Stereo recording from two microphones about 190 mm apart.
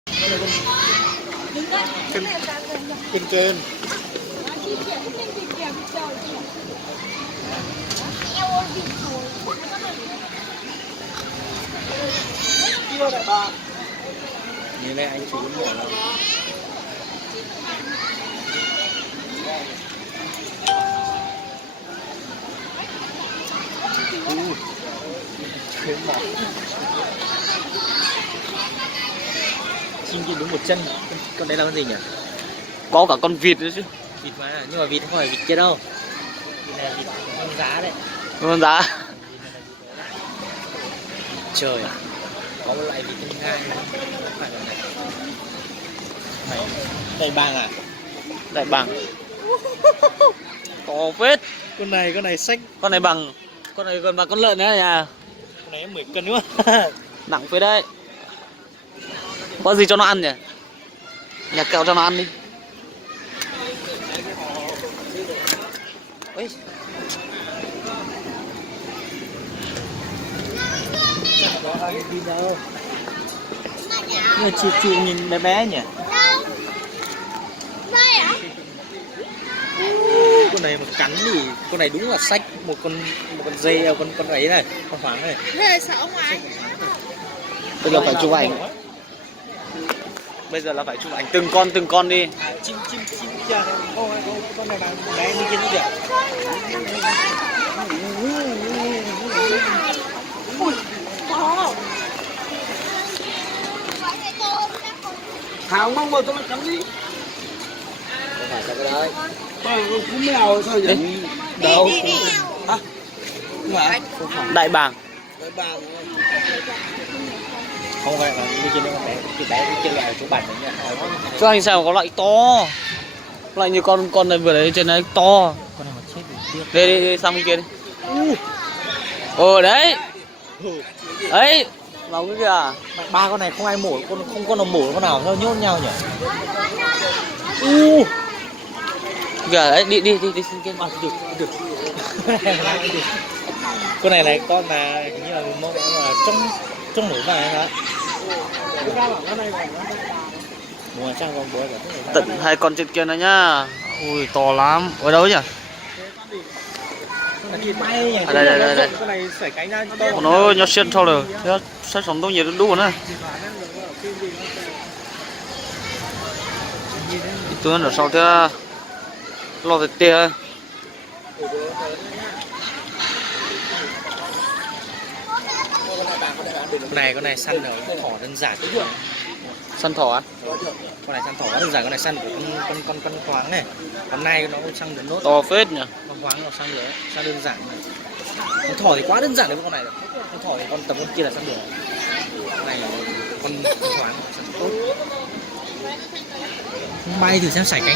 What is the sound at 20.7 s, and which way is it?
Music, 40° left (ahead or behind).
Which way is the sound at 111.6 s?
45° left (ahead or behind).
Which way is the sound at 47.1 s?
35° left (ahead or behind).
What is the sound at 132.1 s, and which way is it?
Speech, 10° right (ahead or behind).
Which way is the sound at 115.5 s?
50° left (ahead or behind).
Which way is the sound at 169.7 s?
Centre (ahead or behind).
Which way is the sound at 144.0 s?
35° right (ahead or behind).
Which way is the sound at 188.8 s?
55° right (ahead or behind).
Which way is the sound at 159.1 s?
65° right (ahead or behind).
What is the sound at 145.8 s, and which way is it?
Speech, 25° right (ahead or behind).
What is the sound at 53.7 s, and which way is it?
Speech, 75° right (ahead or behind).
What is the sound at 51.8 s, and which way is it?
Speech, 50° left (ahead or behind).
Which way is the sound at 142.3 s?
50° right (ahead or behind).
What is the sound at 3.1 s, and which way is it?
Speech, 25° right (ahead or behind).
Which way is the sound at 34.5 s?
65° right (ahead or behind).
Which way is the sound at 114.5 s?
10° left (ahead or behind).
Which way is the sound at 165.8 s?
Centre (ahead or behind).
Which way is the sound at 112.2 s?
30° left (ahead or behind).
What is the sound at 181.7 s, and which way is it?
Speech, 55° right (ahead or behind).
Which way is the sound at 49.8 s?
60° left (ahead or behind).